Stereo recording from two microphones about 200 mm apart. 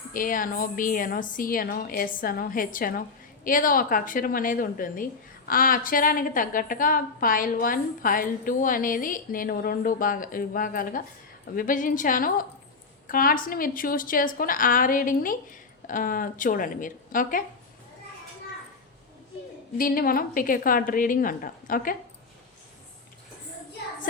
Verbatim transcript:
ఏ అనో బి అనో సి అనో ఎస్ అనో హెచ్ అనో ఏదో ఒక అక్షరం అనేది ఉంటుంది. ఆ అక్షరానికి తగ్గట్టుగా ఫైల్ వన్ ఫైల్ టూ అనేది నేను రెండు భాగ విభాగాలుగా విభజించాను. కార్డ్స్ని మీరు చూస్ చేసుకొని ఆ రీడింగ్ని చూడండి మీరు. ఓకే, దీన్ని మనం పిక్ ఏ కార్డ్ రీడింగ్ అంటాం. ఓకే.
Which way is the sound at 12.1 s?
45° left (ahead or behind).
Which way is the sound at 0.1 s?
45° left (ahead or behind).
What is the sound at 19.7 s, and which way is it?
A woman's voice, 45° left (ahead or behind).